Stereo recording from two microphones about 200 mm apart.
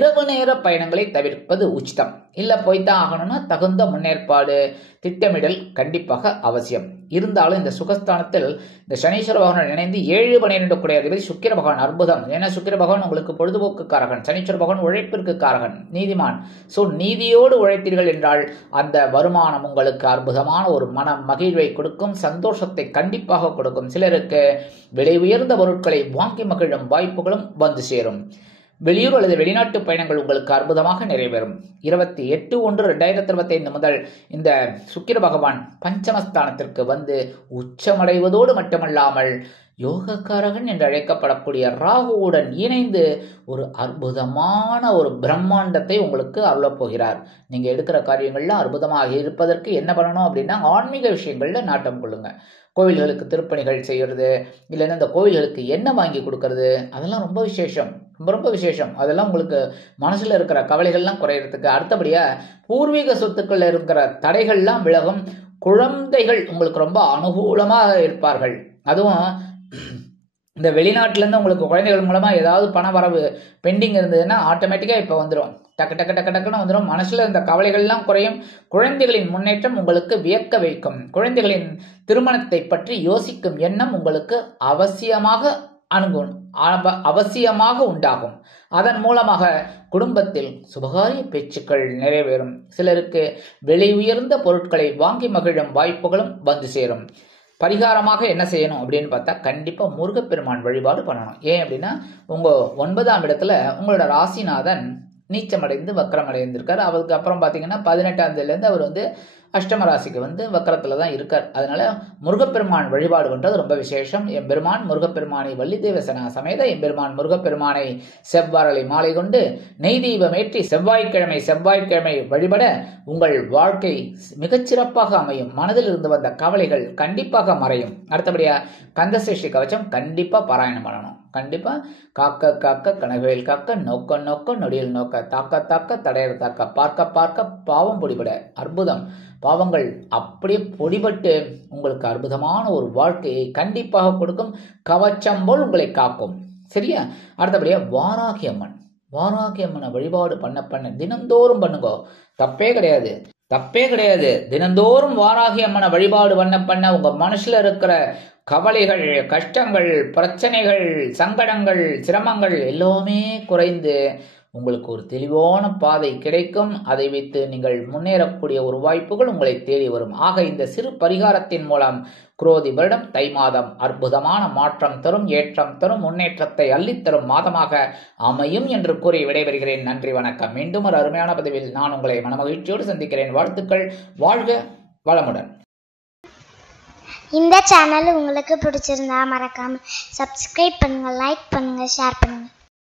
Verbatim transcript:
இரவு நேர பயணங்களை தவிர்ப்பது உச்சிதம். இல்ல போய்தான் ஆகணும்னா தகுந்த முன்னேற்பாடு திட்டமிடல் கண்டிப்பாக அவசியம். இருந்தாலும் இந்த சுகஸ்தானத்தில் இந்த சனீஸ்வர பகவான் இணைந்து ஏழு பன்னிரண்டு கூடிய அதிபதி சுக்கிர பகவான் அற்புதம். ஏன்னா சுக்கிர பகவான் உங்களுக்கு பொழுதுபோக்கு காரகன், சனீஸ்வர பகவான் உழைப்பிற்கு காரகன், நீதிமான். சோ நீதியோடு உழைத்தீர்கள் என்றால் அந்த வருமானம் உங்களுக்கு அற்புதமான ஒரு மன மகிழ்வை கொடுக்கும், சந்தோஷத்தை கண்டிப்பாக கொடுக்கும். சிலருக்கு விலை உயர்ந்த பொருட்களை வாங்கி மகிழும் வாய்ப்புகளும் வந்து சேரும். வெளியூர் அல்லது வெளிநாட்டு பயணங்கள் உங்களுக்கு அற்புதமாக நிறைவேறும். இருபத்தி எட்டு ஒன்று இரண்டாயிரத்தி இருபத்தி ஐந்து முதல் இந்த சுக்கிர பகவான் பஞ்சமஸ்தானத்திற்கு வந்து உச்சமடைவதோடு மட்டுமல்லாமல் யோகக்காரகன் என்று அழைக்கப்படக்கூடிய ராகுவுடன் இணைந்து ஒரு அற்புதமான ஒரு பிரம்மாண்டத்தை உங்களுக்கு அருளப் போகிறார். நீங்க எடுக்கிற காரியங்கள்ல அற்புதமாக இருப்பதற்கு என்ன பண்ணணும் அப்படின்னா ஆன்மீக விஷயங்கள்ல நாட்டம் கொள்ளுங்க. கோவில்களுக்கு திருப்பணிகள் செய்யறது, இல்லைன்னா இந்த கோவில்களுக்கு எண்ணெய் வாங்கி கொடுக்கறது, அதெல்லாம் ரொம்ப விசேஷம், ரொம்ப ரொம்ப விசேஷம். அதெல்லாம் உங்களுக்கு மனசுல இருக்கிற கவலைகள்லாம் குறையறதுக்கு. அடுத்தபடியா பூர்வீக சொத்துக்கள் இருக்கிற தடைகள்லாம் விலகும். குழந்தைகள் உங்களுக்கு ரொம்ப அனுகூலமாக இருப்பார்கள். அதுவும் இந்த வெளிநாட்டுல இருந்து உங்களுக்கு குழந்தைகள் மூலமா ஏதாவது பண வரவு பெண்டிங் இருந்ததுன்னா ஆட்டோமேட்டிக்கா இப்ப வந்துடும், டக்கு டக்கு டக்கு டக்குன்னு வந்துடும். மனசுல இந்த கவலைகள்லாம் குறையும். குழந்தைகளின் முன்னேற்றம் உங்களுக்கு வியக்க வைக்கும். குழந்தைகளின் திருமணத்தை பற்றி யோசிக்கும் எண்ணம் உங்களுக்கு அவசியமாக அணுகும் அவசியமாக உண்டாகும். அதன் மூலமாக குடும்பத்தில் சுபகாரிய பேச்சுக்கள் நிறைவேறும். சிலருக்கு விலை உயர்ந்த பொருட்களை வாங்கி மகிழும் வாய்ப்புகளும் வந்து சேரும். பரிகாரமாக என்ன செய்யணும் அப்படின்னு பார்த்தா கண்டிப்பா முருகப்பெருமான் வழிபாடு பண்ணணும். ஏன் அப்படின்னா உங்க ஒன்பதாம் இடத்துல உங்களோட ராசிநாதன் நீச்சமடைந்து வக்கரம் அடைந்திருக்காரு. அவருக்கு அப்புறம் பாத்தீங்கன்னா பதினெட்டாம் தேதியில இருந்து அவர் வந்து அஷ்டம ராசிக்கு வந்து வக்கரத்துல தான் இருக்கார். அதனால முருகப்பெருமான் வழிபாடு பண்றது ரொம்ப விசேஷம். எம்பெருமான் முருகப்பெருமானை வள்ளி தேவசனா சமேத எம்பெருமான் முருகப்பெருமானை செவ்வாறலை மாலை கொண்டு நெய் தீபமேற்றி செவ்வாய்க்கிழமை செவ்வாய்க்கிழமை வழிபட உங்கள் வாழ்க்கை மிகச்சிறப்பாக அமையும். மனதில் இருந்து வந்த கவலைகள் கண்டிப்பாக மறையும். அடுத்தபடியா கந்தசஷ்டி கவச்சம் கண்டிப்பா பாராயணம் பண்ணணும். கண்டிப்பா காக்க காக்க கனவேல் காக்க நோக்க நோக்க நொடியில் நோக்க தாக்க தாக்க தடையற தாக்க பார்க்க பார்க்க பாவம் பொடிபட அற்புதம். பாவங்கள் அப்படியே பொடிபட்டு உங்களுக்கு அற்புதமான ஒரு வாழ்க்கையை கண்டிப்பாக கொடுக்கும். கவச்சம் போல் உங்களை காக்கும். சரியா? அடுத்தபடியா வாராகி அம்மன். வாராகி அம்மனை வழிபாடு பண்ண பண்ண தினந்தோறும் பண்ணுங்க, தப்பே கிடையாது, தப்பே கிடையாது. தினந்தோறும் வாராகி அம்மனை வழிபாடு பண்ண பண்ண உங்க மனசுல இருக்கிற கவலைகள், கஷ்டங்கள், பிரச்சனைகள், சங்கடங்கள், சிரமங்கள் எல்லாமே குறைந்து உங்களுக்கு ஒரு தெளிவான பாதை கிடைக்கும். அதை வைத்து நீங்கள் முன்னேறக்கூடிய ஒரு வாய்ப்புகள் உங்களை தேடி வரும். ஆக இந்த சிறு பரிகாரத்தின் மூலம் குரோதி வருடம் தை மாதம் அற்புதமான மாற்றம் தரும், ஏற்றம் தரும், முன்னேற்றத்தை அள்ளித்தரும் மாதமாக அமையும் என்று கூறி விடைபெறுகிறேன். நன்றி, வணக்கம். மீண்டும் ஒரு அருமையான பதிவில் நான் உங்களை மனமகிழ்ச்சியோடு சந்திக்கிறேன். வாழ்த்துக்கள். வாழ்க வளமுடன். இந்த சேனல் உங்களுக்கு பிடிச்சிருந்தா மறக்காம சப்ஸ்கிரைப் பண்ணுங்க, லைக் பண்ணுங்க, ஷேர் பண்ணுங்க.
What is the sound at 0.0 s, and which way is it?
Speech, 25° left (ahead or behind).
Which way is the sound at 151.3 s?
25° left (ahead or behind).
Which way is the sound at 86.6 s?
25° left (ahead or behind).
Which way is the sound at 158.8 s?
25° left (ahead or behind).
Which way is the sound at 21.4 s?
25° left (ahead or behind).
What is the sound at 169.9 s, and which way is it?
Speech, 25° left (ahead or behind).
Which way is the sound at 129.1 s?
25° left (ahead or behind).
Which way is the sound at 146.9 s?
25° left (ahead or behind).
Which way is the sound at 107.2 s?
25° left (ahead or behind).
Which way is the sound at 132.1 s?
25° left (ahead or behind).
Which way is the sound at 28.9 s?
25° left (ahead or behind).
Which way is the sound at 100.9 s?
25° left (ahead or behind).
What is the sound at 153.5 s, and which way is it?
Speech, 30° left (ahead or behind).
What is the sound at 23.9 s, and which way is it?
Speech, 25° left (ahead or behind).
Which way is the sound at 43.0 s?
25° left (ahead or behind).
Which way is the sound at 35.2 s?
25° left (ahead or behind).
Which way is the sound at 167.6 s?
25° left (ahead or behind).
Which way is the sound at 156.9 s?
30° left (ahead or behind).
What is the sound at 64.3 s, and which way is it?
A man's voice, 25° left (ahead or behind).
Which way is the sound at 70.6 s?
25° left (ahead or behind).